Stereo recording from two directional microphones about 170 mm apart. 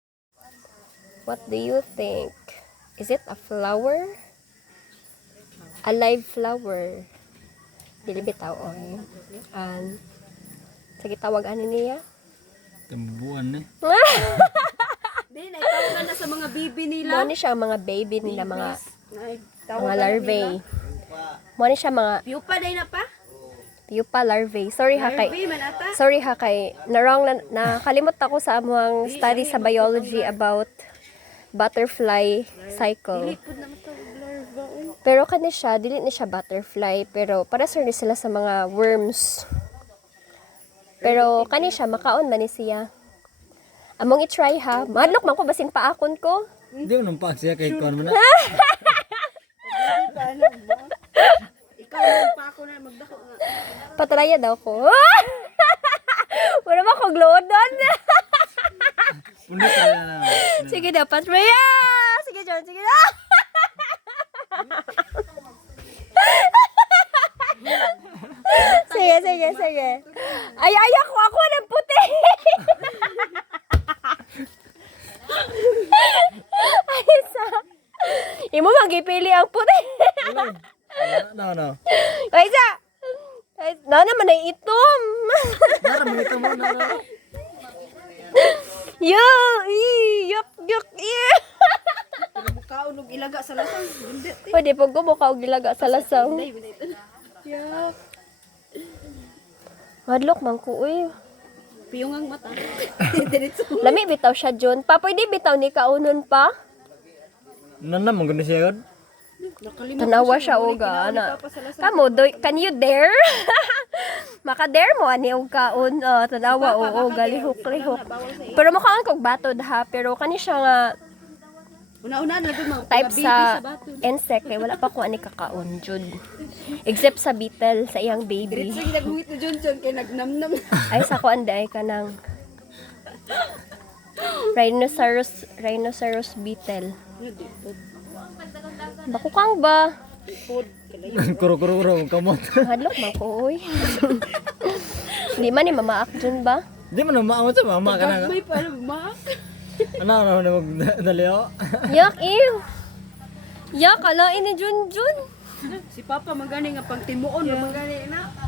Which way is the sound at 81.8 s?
5° left (ahead or behind).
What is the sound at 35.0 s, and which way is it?
A woman's voice, 20° left (ahead or behind).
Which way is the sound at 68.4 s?
20° left (ahead or behind).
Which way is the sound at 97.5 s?
45° right (ahead or behind).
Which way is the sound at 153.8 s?
35° left (ahead or behind).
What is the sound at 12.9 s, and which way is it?
Speech, 90° right.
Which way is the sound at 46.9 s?
75° right (ahead or behind).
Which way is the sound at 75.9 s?
30° left (ahead or behind).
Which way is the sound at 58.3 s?
35° left (ahead or behind).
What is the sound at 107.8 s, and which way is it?
Speech, 65° right (ahead or behind).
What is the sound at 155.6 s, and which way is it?
Speech, 60° right (ahead or behind).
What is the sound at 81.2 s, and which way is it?
Speech, 85° right.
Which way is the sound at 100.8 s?
35° right (ahead or behind).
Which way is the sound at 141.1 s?
90° right.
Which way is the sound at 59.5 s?
50° left (ahead or behind).